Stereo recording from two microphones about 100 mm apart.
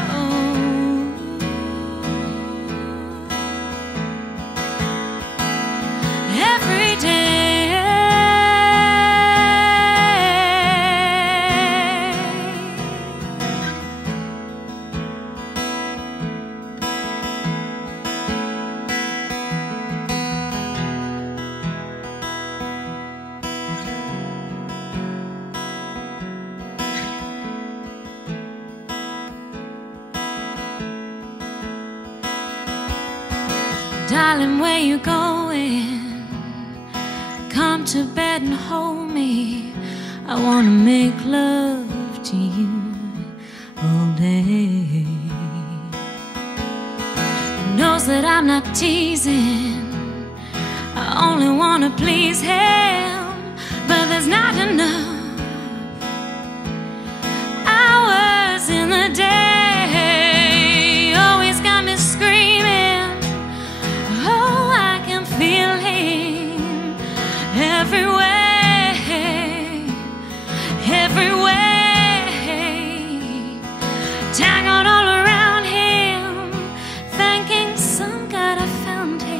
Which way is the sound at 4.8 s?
15° left (ahead or behind).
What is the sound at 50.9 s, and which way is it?
Music, centre (ahead or behind).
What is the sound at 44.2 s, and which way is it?
Music, centre (ahead or behind).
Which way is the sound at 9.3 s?
10° left (ahead or behind).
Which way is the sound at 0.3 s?
15° left (ahead or behind).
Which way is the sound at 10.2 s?
Centre (ahead or behind).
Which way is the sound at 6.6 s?
15° left (ahead or behind).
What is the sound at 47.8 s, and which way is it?
Music, centre (ahead or behind).